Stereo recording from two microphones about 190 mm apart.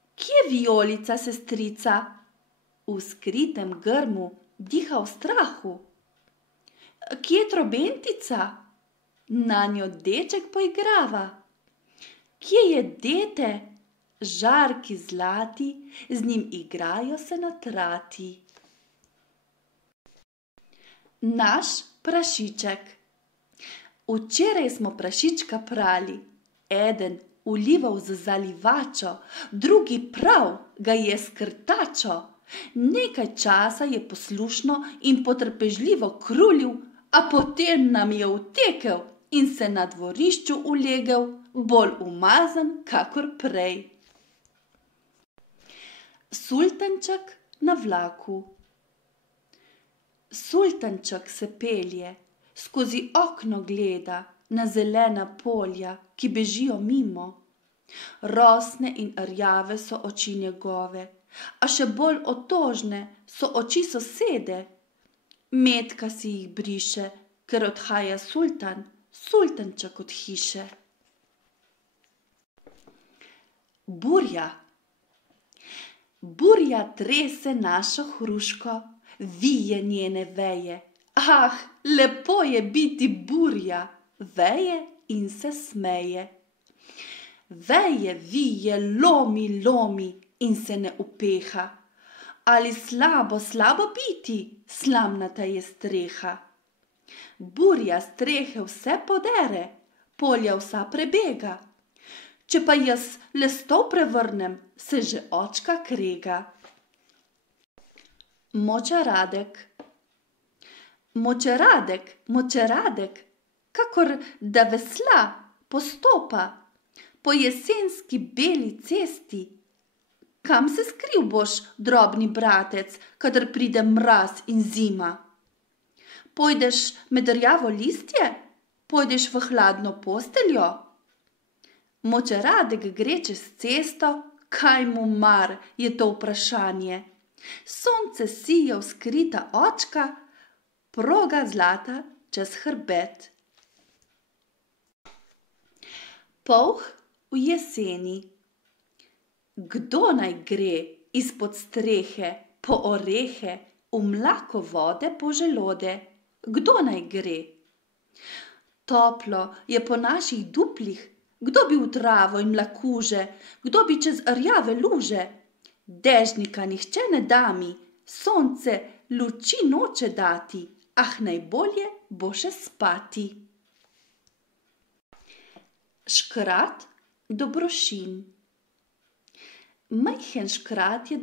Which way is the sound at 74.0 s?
40° left (ahead or behind).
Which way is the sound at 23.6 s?
45° left (ahead or behind).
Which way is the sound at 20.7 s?
45° left (ahead or behind).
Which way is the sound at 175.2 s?
45° left (ahead or behind).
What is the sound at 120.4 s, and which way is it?
A woman's voice, 45° left (ahead or behind).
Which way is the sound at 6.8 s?
45° left (ahead or behind).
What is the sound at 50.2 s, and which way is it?
A woman's voice, 45° left (ahead or behind).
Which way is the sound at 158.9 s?
50° left (ahead or behind).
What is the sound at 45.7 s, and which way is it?
Speech, 45° left (ahead or behind).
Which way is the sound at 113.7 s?
50° left (ahead or behind).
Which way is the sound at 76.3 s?
45° left (ahead or behind).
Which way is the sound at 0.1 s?
45° left (ahead or behind).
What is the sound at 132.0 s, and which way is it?
A woman's voice, 45° left (ahead or behind).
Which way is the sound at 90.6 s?
45° left (ahead or behind).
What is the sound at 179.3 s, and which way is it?
Speech, 45° left (ahead or behind).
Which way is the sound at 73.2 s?
40° left (ahead or behind).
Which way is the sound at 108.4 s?
40° left (ahead or behind).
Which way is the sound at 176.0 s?
40° left (ahead or behind).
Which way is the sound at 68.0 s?
45° left (ahead or behind).